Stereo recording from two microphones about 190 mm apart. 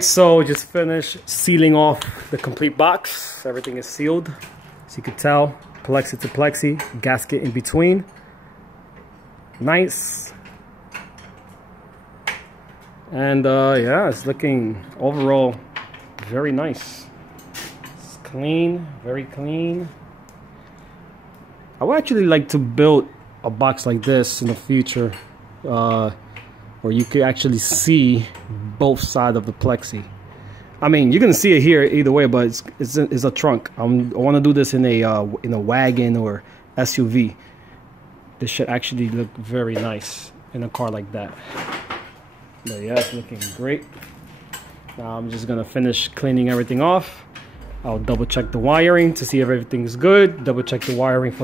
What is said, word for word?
So just finished sealing off the complete box. Everything is sealed, as you can tell. Plexi to plexi, gasket in between. Nice. And uh, yeah, it's looking overall very nice. It's clean, very clean. I would actually like to build a box like this in the future, uh, where you could actually see both sides of the plexi. I mean, you're gonna see it here either way, but it's it's a, it's a trunk. I'm, I want to do this in a uh, in a wagon or S U V. This should actually look very nice in a car like that. But yeah, it's looking great. Now I'm just gonna finish cleaning everything off. I'll double check the wiring to see if everything's good. Double check the wiring for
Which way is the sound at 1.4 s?
25° left (ahead or behind).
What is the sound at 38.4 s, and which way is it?
Speech, 10° right (ahead or behind).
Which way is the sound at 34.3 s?
10° right (ahead or behind).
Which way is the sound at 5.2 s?
15° left (ahead or behind).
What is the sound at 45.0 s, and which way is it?
Speech, 5° left (ahead or behind).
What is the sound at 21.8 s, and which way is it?
Speech, 15° right (ahead or behind).